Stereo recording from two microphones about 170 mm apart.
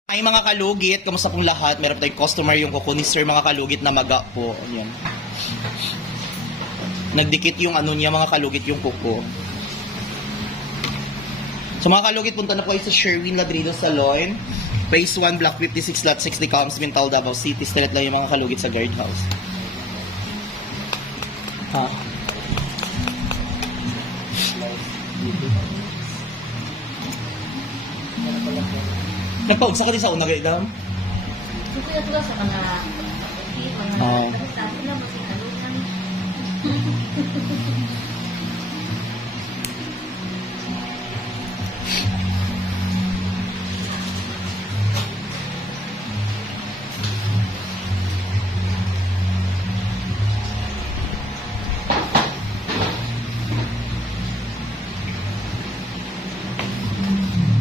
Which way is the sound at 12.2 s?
65° left (ahead or behind).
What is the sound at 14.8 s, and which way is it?
Speech, 65° left (ahead or behind).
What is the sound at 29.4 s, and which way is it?
A woman's voice, 45° left (ahead or behind).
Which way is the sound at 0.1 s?
45° left (ahead or behind).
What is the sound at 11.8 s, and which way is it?
Speech, 45° left (ahead or behind).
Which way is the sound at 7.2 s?
45° left (ahead or behind).